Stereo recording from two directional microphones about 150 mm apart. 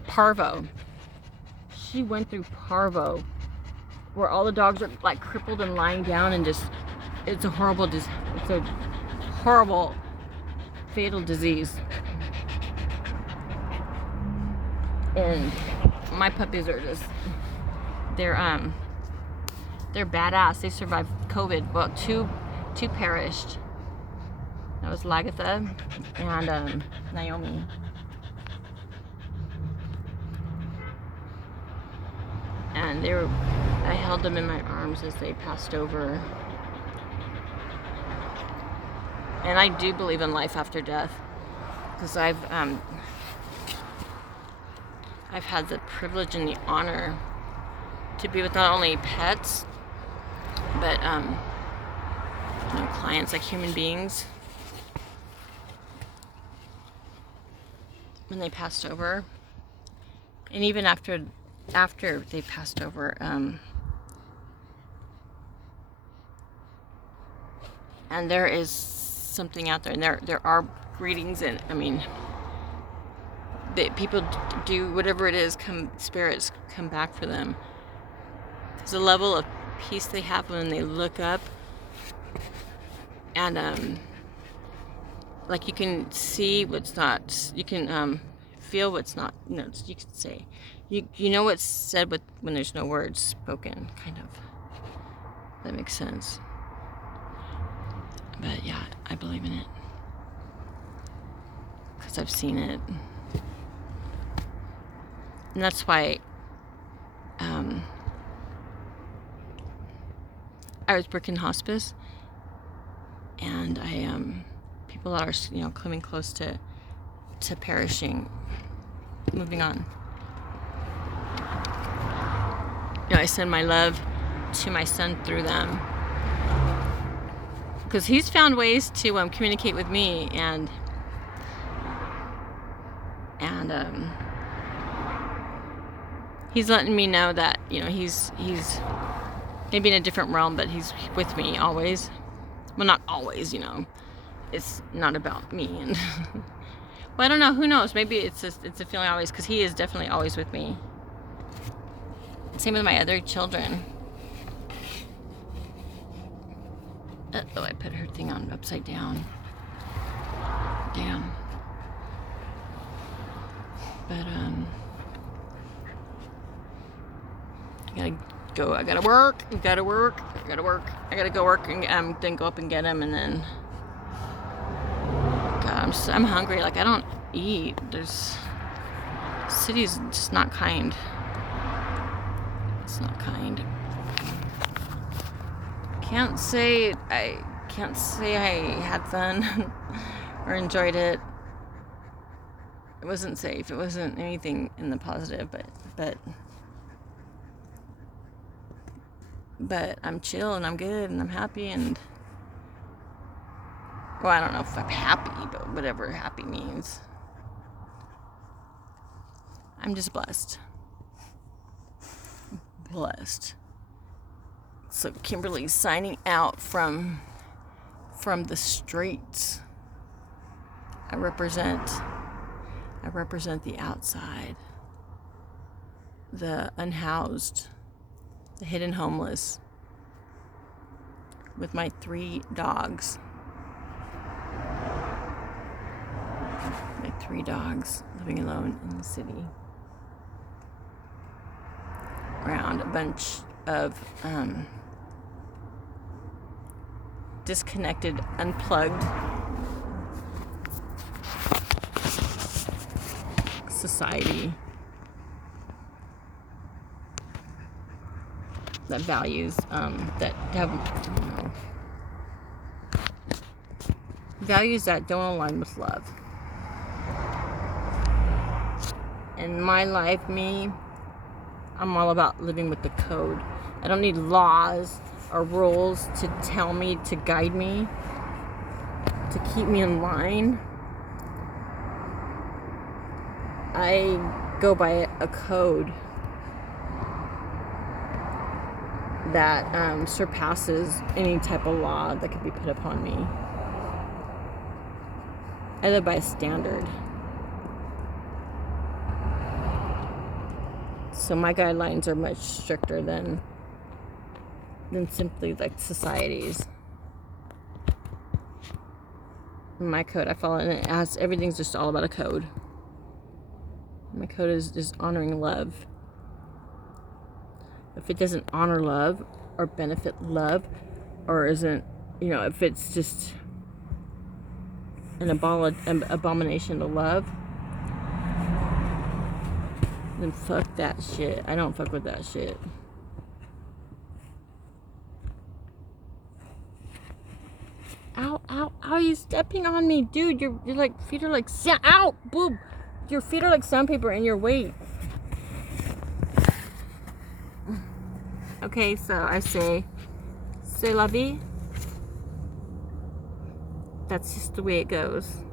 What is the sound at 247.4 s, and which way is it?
Speech, 10° left (ahead or behind).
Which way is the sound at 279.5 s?
30° right (ahead or behind).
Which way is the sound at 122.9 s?
Centre (ahead or behind).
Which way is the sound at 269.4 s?
30° right (ahead or behind).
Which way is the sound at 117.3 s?
25° left (ahead or behind).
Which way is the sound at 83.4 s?
Centre (ahead or behind).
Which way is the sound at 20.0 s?
5° right (ahead or behind).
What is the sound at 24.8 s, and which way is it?
Speech, 15° right (ahead or behind).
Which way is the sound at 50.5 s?
5° right (ahead or behind).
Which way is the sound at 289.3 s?
30° right (ahead or behind).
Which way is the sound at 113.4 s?
5° left (ahead or behind).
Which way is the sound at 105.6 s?
Centre (ahead or behind).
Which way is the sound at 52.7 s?
15° right (ahead or behind).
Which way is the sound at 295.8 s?
35° right (ahead or behind).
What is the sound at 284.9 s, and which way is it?
Speech, 25° right (ahead or behind).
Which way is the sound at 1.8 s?
15° right (ahead or behind).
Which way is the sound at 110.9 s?
Centre (ahead or behind).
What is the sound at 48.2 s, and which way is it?
Speech, 5° right (ahead or behind).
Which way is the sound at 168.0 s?
15° left (ahead or behind).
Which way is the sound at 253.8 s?
30° right (ahead or behind).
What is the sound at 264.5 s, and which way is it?
Speech, 25° right (ahead or behind).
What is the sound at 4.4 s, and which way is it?
Speech, 15° right (ahead or behind).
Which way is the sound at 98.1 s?
Centre (ahead or behind).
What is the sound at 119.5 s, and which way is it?
Speech, 30° left (ahead or behind).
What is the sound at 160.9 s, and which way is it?
Speech, 5° left (ahead or behind).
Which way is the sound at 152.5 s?
15° left (ahead or behind).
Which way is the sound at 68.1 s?
Centre (ahead or behind).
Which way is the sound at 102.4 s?
5° left (ahead or behind).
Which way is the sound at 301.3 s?
30° right (ahead or behind).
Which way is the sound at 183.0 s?
10° left (ahead or behind).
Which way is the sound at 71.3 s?
10° left (ahead or behind).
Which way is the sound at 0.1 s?
5° right (ahead or behind).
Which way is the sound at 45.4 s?
5° right (ahead or behind).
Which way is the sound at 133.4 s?
Centre (ahead or behind).